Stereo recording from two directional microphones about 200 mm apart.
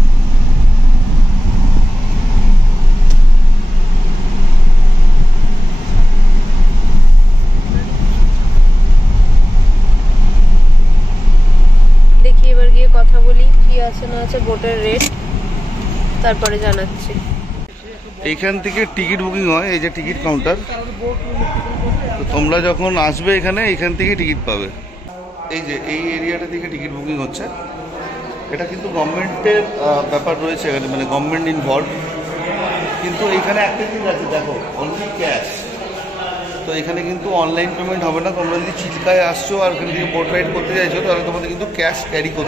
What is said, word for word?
দেখি এবার গিয়ে কথা বলি কি আছে না আছে বোটের রেট, তারপরে জানাচ্ছি। এইখান থেকে টিকিট বুকিং হয়, এই যে টিকিট কাউন্টার, তো তোমরা যখন আসবে এখানে এইখান থেকে টিকিট পাবে। এই যে এই এরিয়াটা থেকে টিকিট বুকিং হচ্ছে, এটা কিন্তু গভর্নমেন্টের ব্যাপার রয়েছে এখানে, মানে গভর্নমেন্ট ইনভলভ। কিন্তু এখানে একটা জিনিস আছে, দেখো অনলি ক্যাশ, তো এখানে কিন্তু অনলাইন পেমেন্ট হবে না। তোমরা যদি চিল্কায় আসছো আর এখান থেকে বোট রাইড করতে চাইছো তাহলে তোমাদের কিন্তু ক্যাশ ক্যারি করতে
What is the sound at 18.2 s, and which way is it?
Speech, 5° left (ahead or behind).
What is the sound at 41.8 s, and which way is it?
Speech, centre (ahead or behind).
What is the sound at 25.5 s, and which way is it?
Speech, 5° right (ahead or behind).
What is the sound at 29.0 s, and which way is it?
Speech, 5° left (ahead or behind).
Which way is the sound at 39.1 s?
Centre (ahead or behind).